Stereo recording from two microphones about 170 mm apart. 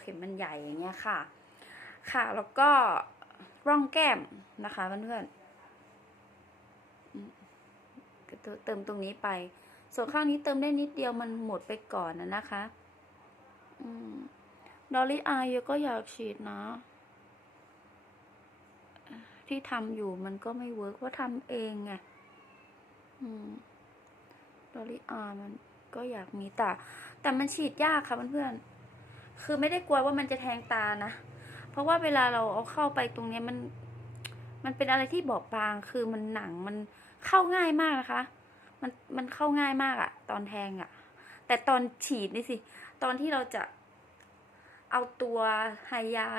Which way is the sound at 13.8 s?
15° left (ahead or behind).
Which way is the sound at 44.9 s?
15° left (ahead or behind).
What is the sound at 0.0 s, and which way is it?
A woman's voice, 15° left (ahead or behind).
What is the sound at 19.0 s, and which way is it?
A woman's voice, 10° left (ahead or behind).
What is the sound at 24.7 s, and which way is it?
A woman's voice, 15° left (ahead or behind).